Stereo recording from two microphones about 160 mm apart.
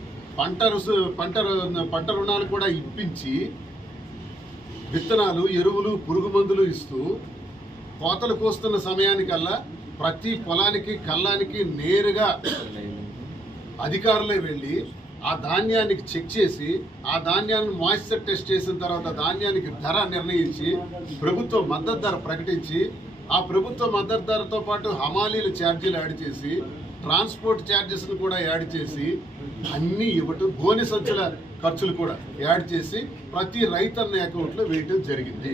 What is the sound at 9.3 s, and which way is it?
A man's voice, 10° left (ahead or behind).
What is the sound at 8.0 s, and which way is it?
A man's voice, 10° left (ahead or behind).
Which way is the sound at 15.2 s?
10° left (ahead or behind).